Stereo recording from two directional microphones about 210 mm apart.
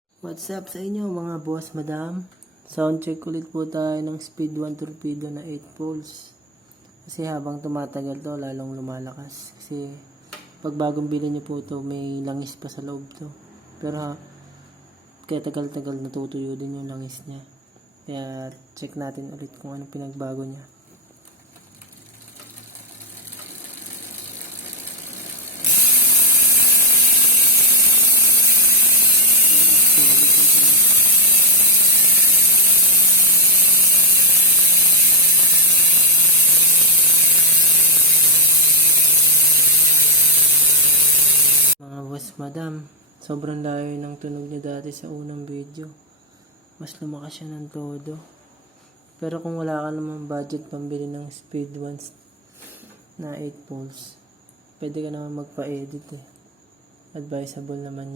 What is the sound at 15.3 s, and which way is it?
Speech, 25° right (ahead or behind).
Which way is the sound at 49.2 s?
Centre (ahead or behind).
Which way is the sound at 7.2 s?
15° right (ahead or behind).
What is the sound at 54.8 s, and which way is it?
Speech, 25° right (ahead or behind).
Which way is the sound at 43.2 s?
25° right (ahead or behind).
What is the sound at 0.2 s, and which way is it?
Speech, centre (ahead or behind).